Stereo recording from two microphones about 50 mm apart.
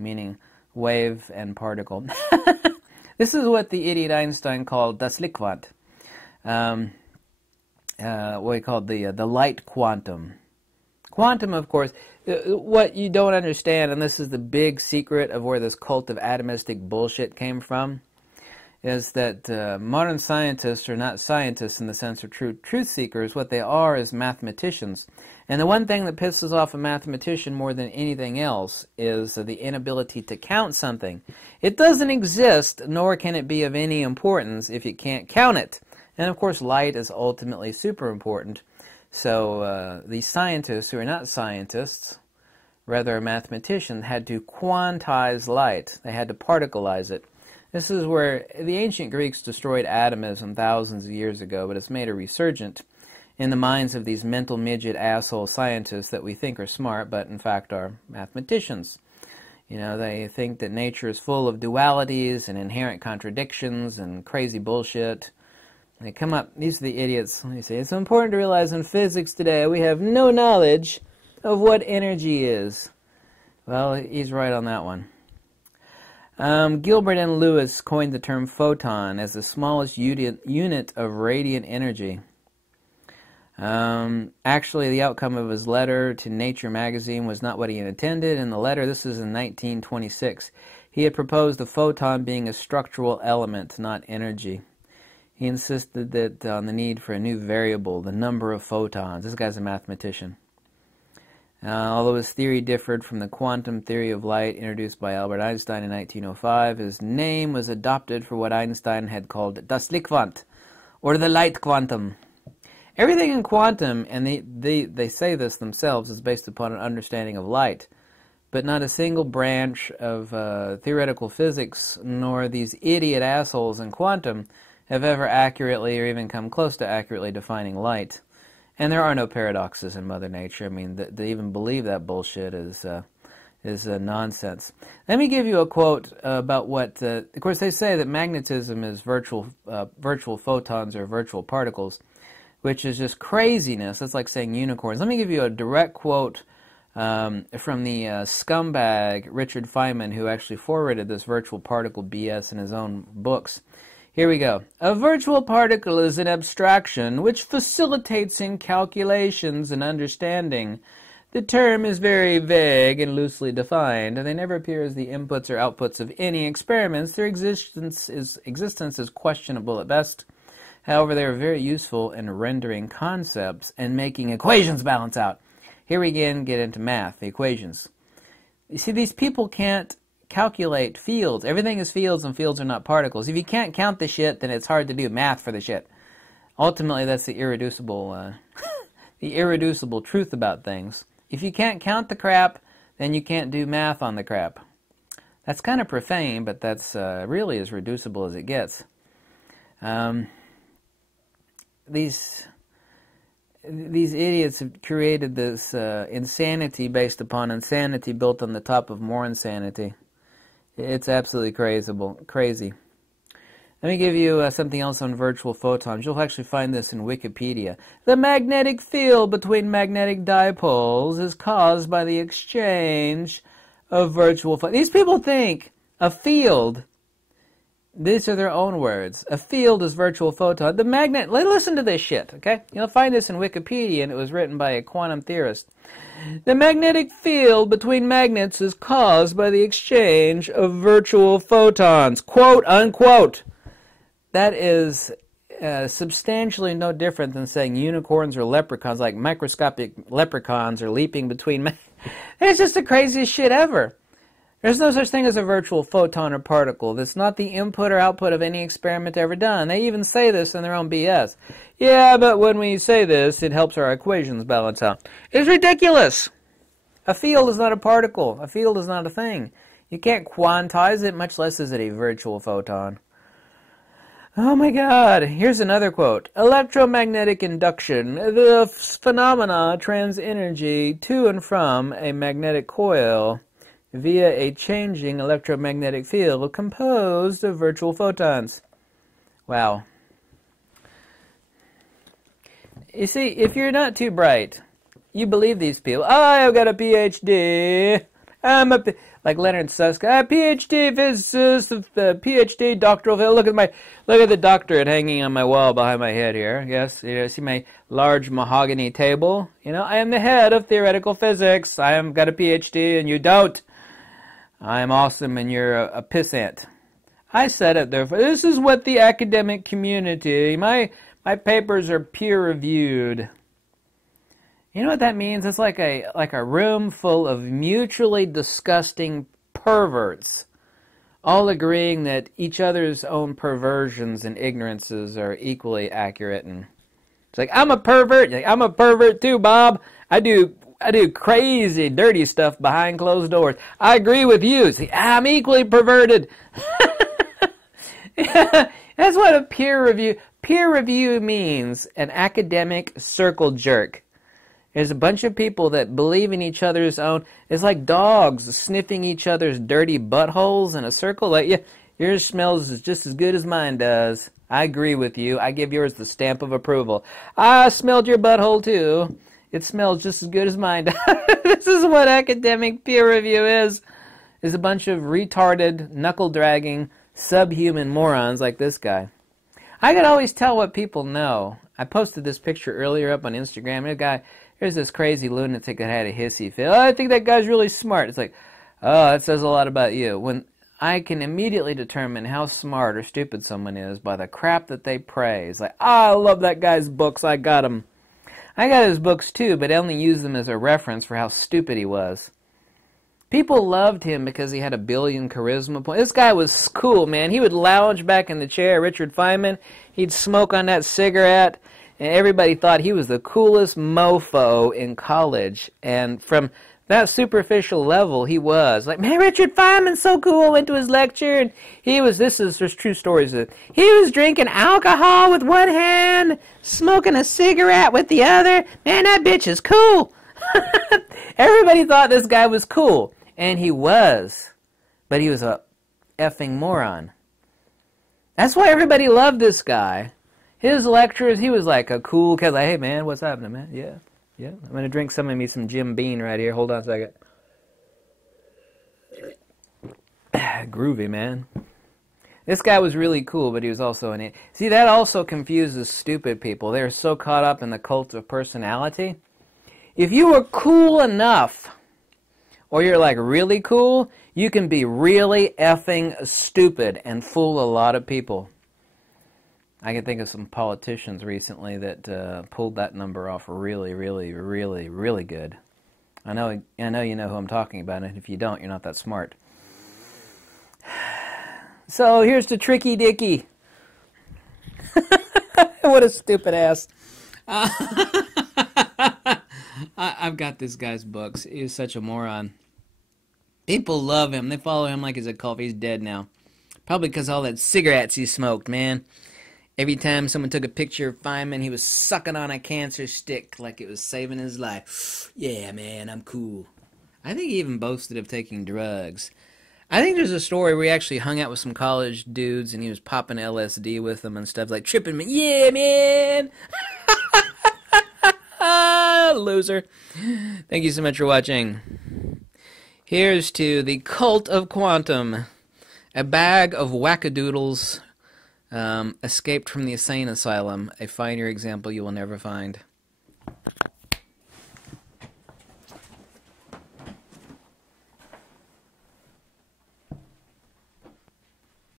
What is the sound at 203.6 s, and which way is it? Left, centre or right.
Speech, left.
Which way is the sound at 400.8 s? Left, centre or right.
Left.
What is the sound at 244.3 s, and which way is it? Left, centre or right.
Speech, left.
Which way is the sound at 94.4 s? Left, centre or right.
Left.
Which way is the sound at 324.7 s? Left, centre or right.
Left.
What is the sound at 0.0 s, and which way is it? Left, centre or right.
A man's voice, left.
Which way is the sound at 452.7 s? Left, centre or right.
Left.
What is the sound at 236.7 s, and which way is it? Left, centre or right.
Speech, left.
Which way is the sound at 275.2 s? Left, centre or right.
Left.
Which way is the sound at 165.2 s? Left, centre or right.
Left.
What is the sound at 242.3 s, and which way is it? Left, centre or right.
Speech, centre.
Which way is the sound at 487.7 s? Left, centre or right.
Centre.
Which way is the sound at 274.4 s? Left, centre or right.
Left.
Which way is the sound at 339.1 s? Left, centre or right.
Left.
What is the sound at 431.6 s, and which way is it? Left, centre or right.
Speech, left.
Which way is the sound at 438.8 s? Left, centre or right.
Left.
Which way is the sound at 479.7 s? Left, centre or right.
Left.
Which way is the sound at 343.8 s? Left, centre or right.
Centre.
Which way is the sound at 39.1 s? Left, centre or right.
Left.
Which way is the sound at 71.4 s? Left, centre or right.
Left.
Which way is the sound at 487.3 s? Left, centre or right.
Centre.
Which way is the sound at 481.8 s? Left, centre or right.
Left.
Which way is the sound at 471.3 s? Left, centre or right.
Left.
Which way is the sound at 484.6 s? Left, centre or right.
Left.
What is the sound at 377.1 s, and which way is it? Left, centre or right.
Speech, left.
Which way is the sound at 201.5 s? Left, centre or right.
Left.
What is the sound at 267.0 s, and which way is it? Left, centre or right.
Speech, left.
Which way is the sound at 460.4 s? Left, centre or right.
Left.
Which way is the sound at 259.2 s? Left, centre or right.
Left.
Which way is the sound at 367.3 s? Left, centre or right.
Left.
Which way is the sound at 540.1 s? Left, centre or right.
Centre.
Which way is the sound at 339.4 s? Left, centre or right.
Left.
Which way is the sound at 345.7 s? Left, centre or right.
Centre.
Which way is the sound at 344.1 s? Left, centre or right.
Left.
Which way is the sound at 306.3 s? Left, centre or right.
Left.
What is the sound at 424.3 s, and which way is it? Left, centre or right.
Speech, left.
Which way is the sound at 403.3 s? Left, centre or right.
Left.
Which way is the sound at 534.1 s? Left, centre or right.
Left.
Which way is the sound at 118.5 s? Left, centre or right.
Left.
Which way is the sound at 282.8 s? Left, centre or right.
Left.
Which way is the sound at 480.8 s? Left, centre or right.
Left.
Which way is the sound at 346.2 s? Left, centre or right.
Left.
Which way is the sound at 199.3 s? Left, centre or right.
Left.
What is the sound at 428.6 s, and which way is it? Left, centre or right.
Speech, left.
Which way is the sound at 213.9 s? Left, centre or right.
Left.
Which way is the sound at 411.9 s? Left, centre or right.
Left.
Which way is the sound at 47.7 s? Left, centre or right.
Left.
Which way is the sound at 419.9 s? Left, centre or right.
Left.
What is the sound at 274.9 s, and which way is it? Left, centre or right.
Speech, left.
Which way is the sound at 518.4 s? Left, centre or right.
Right.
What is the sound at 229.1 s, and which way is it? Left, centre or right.
Speech, left.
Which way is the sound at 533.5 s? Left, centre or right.
Left.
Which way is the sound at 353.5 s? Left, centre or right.
Left.